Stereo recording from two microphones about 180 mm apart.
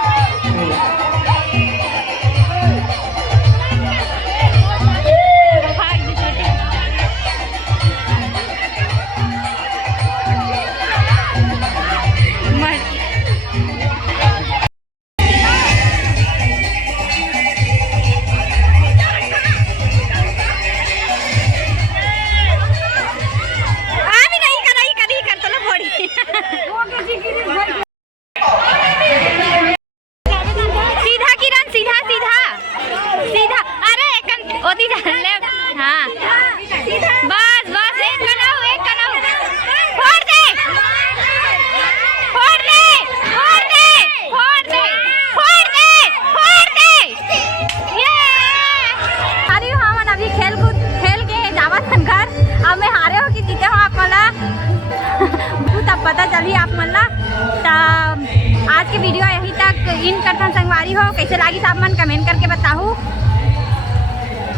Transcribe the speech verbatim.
पता चली आप मन ला। आज के वीडियो यहीं तक इन करथन संगवारी हो। कैसे लगी आप मन कमेंट करके बताओ।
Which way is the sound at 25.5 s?
25° right (ahead or behind).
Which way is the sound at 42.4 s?
Centre (ahead or behind).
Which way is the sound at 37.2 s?
5° right (ahead or behind).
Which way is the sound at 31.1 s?
Centre (ahead or behind).